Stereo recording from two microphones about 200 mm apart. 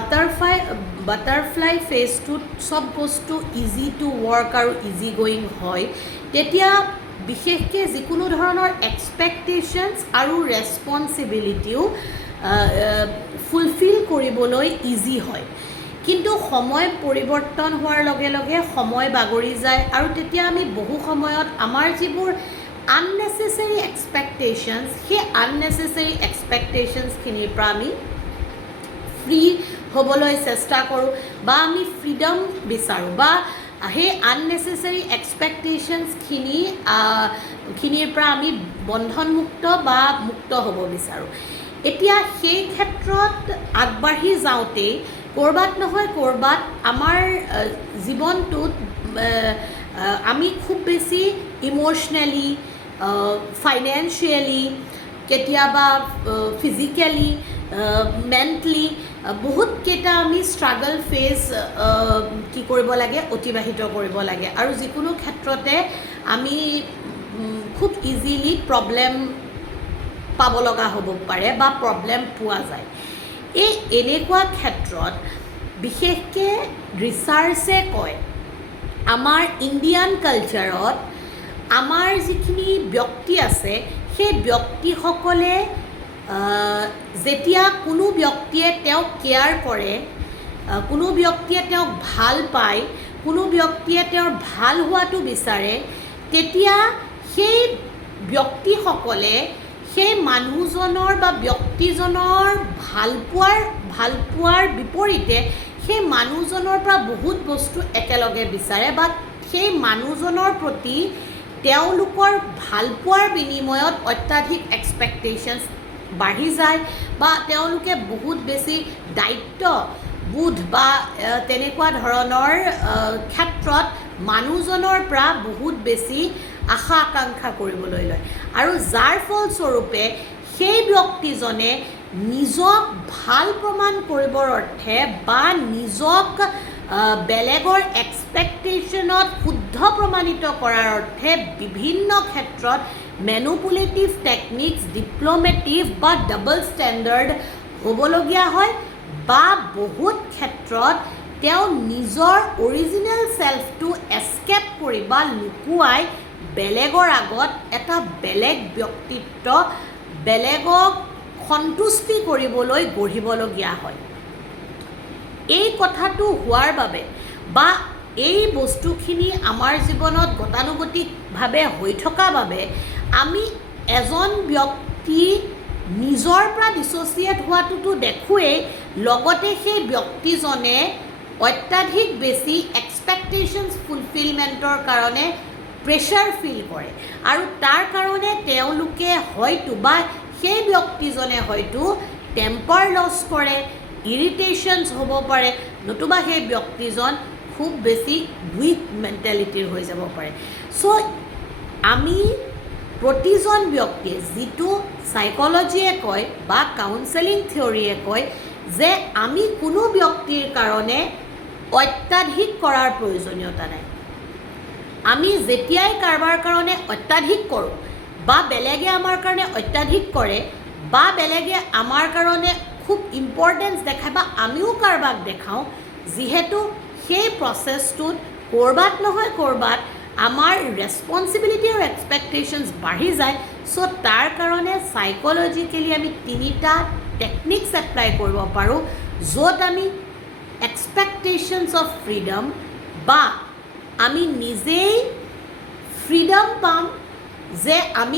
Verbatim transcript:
Butterfly butterfly ফেজটোত চব বস্তু easy to work আৰু ইজি গোয়িং হয়, তেতিয়া বিশেষকৈ যিকোনো ধৰণৰ এক্সপেক্টেশ্যনছ আৰু ৰেছপনচিবিলিটিও ফুলফিল কৰিবলৈ ইজি হয়। কিন্তু সময় পৰিৱৰ্তন হোৱাৰ লগে লগে সময় বাগৰি যায় আৰু তেতিয়া আমি বহু সময়ত আমাৰ যিবোৰ আননেচেচাৰী এক্সপেক্টেশ্যনছ সেই আননেচেচাৰী এক্সপেক্টেশ্যনছখিনিৰ পৰা আমি ফ্ৰী হ'বলৈ চেষ্টা কৰোঁ বা আমি ফ্ৰীডম বিচাৰোঁ বা সেই আননেচেচাৰী এক্সপেক্টেশ্যনছখিনি খিনিৰ পৰা আমি বন্ধনমুক্ত বা মুক্ত হ'ব বিচাৰোঁ। এতিয়া সেই ক্ষেত্ৰত আগবাঢ়ি যাওঁতেই ক'ৰবাত নহয় ক'ৰবাত আমাৰ জীৱনটোত আমি খুব বেছি ইম'শ্যনেলি, ফাইনেন্সিয়েলি, কেতিয়াবা ফিজিকেলি, মেণ্টেলি বহুতকেইটা আমি ষ্ট্ৰাগল ফেজ কি কৰিব লাগে, অতিবাহিত কৰিব লাগে আৰু যিকোনো ক্ষেত্ৰতে আমি খুব ইজিলি প্ৰব্লেম পাব লগা হ'ব পাৰে বা প্ৰব্লেম পোৱা যায়। এই এনেকুৱা ক্ষেত্ৰত বিশেষকৈ ৰিচাৰ্চে কয় আমাৰ ইণ্ডিয়ান কালচাৰত আমাৰ যিখিনি ব্যক্তি আছে সেই ব্যক্তিসকলে যেতিয়া কোনো ব্যক্তিয়ে তেওঁক কেয়াৰ কৰে, কোনো ব্যক্তিয়ে তেওঁক ভাল পায়, কোনো ব্যক্তিয়ে তেওঁৰ ভাল হোৱাটো বিচাৰে, তেতিয়া সেই ব্যক্তিসকলে সেই মানুহজনৰ বা ব্যক্তিজনৰ ভালপোৱাৰ ভালপোৱাৰ বিপৰীতে সেই মানুহজনৰ পৰা বহুত বস্তু একেলগে বিচাৰে বা সেই মানুহজনৰ প্ৰতি তেওঁলোকৰ ভালপোৱাৰ বিনিময়ত অত্যাধিক এক্সপেক্টেশ্যনছ বাঢ়ি যায় বা তেওঁলোকে বহুত বেছি দায়িত্ববোধ বা তেনেকুৱা ধৰণৰ ক্ষেত্ৰত মানুহজনৰ পৰা বহুত বেছি আশা আকাংক্ষা কৰিবলৈ লয় আৰু যাৰ ফলস্বৰূপে সেই ব্যক্তিজনে নিজক ভাল প্ৰমাণ কৰিবৰ অৰ্থে বা নিজক বেলেগৰ এক্সপেক্টেশ্যনত শুদ্ধ প্ৰমাণিত কৰাৰ অৰ্থে বিভিন্ন ক্ষেত্ৰত মেনুপুলেটিভ টেকনিক্স, ডিপ্ল'মেটিভ বা ডাবল ষ্টেণ্ডাৰ্ড হ'বলগীয়া হয় বা বহুত ক্ষেত্ৰত তেওঁ নিজৰ অৰিজিনেল চেল্ফটো এস্কেপ কৰি বা লুকুৱাই বেলেগৰ আগত এটা বেলেগ ব্যক্তিত্ব বেলেগক সন্তুষ্টি কৰিবলৈ গঢ়িবলগীয়া হয়। এই কথাটো হোৱাৰ বাবে বা এই বস্তুখিনি আমাৰ জীৱনত গতানুগতিকভাৱে হৈ থকা বাবে আমি এজন ব্যক্তি নিজৰ পৰা ডিছ'চিয়েট হোৱাটোতো দেখোৱেই, লগতে সেই ব্যক্তিজনে অত্যাধিক বেছি এক্সপেক্টেশ্যনছ ফুলফিলমেণ্টৰ কাৰণে প্ৰেছাৰ ফিল কৰে আৰু তাৰ কাৰণে তেওঁলোকে হয়তো বা সেই ব্যক্তিজনে হয়তো টেম্পাৰ লছ কৰে, ইৰিটেশ্যনছ হ'ব পাৰে, নতুবা সেই ব্যক্তিজন খুব বেছি উইক মেণ্টেলিটিৰ হৈ যাব পাৰে। চ' আমি প্ৰতিজন ব্যক্তিয়ে যিটো চাইক'লজিয়ে কয় বা কাউন্সেলিং থিয়ৰীয়ে কয় যে আমি কোনো ব্যক্তিৰ কাৰণে অত্যাধিক কৰাৰ প্ৰয়োজনীয়তা নাই। আমি যেতিয়াই কাৰোবাৰ কাৰণে অত্যাধিক কৰোঁ বা বেলেগে আমাৰ কাৰণে অত্যাধিক কৰে বা বেলেগে আমাৰ কাৰণে খুব ইম্পৰ্টেঞ্চ দেখায় বা আমিও কাৰোবাক দেখাওঁ, যিহেতু সেই প্ৰচেছটোত ক'ৰবাত নহয় ক'ৰবাত আমাৰ ৰেছপনচিবিলিটি আৰু এক্সপেক্টেশ্যনছ বাঢ়ি যায়। চ' তাৰ কাৰণে চাইক'লজিকেলি আমি তিনিটা টেকনিক্স এপ্লাই কৰিব পাৰোঁ য'ত আমি এক্সপেক্টেশ্যনছ অফ ফ্ৰীডম বা আমি নিজেই ফ্ৰীডম পাম যে আমি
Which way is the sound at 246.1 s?
15° left (ahead or behind).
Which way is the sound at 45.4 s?
15° left (ahead or behind).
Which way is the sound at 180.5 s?
15° left (ahead or behind).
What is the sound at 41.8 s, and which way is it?
A woman's voice, 15° left (ahead or behind).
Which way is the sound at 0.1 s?
15° left (ahead or behind).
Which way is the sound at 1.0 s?
15° left (ahead or behind).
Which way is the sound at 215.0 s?
10° left (ahead or behind).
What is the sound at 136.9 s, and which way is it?
A woman's voice, 15° left (ahead or behind).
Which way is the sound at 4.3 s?
15° left (ahead or behind).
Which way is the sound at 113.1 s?
15° left (ahead or behind).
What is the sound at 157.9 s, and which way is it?
A woman's voice, 10° left (ahead or behind).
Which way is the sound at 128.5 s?
10° left (ahead or behind).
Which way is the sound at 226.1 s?
15° left (ahead or behind).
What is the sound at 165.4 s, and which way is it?
A woman's voice, 10° left (ahead or behind).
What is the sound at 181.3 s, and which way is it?
A woman's voice, 15° left (ahead or behind).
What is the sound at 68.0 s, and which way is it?
A woman's voice, 15° left (ahead or behind).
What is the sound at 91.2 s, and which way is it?
A woman's voice, 15° left (ahead or behind).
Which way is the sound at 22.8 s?
15° left (ahead or behind).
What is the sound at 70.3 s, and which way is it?
A woman's voice, 15° left (ahead or behind).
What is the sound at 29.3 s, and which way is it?
A woman's voice, 15° left (ahead or behind).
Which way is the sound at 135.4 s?
10° left (ahead or behind).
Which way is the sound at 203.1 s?
15° left (ahead or behind).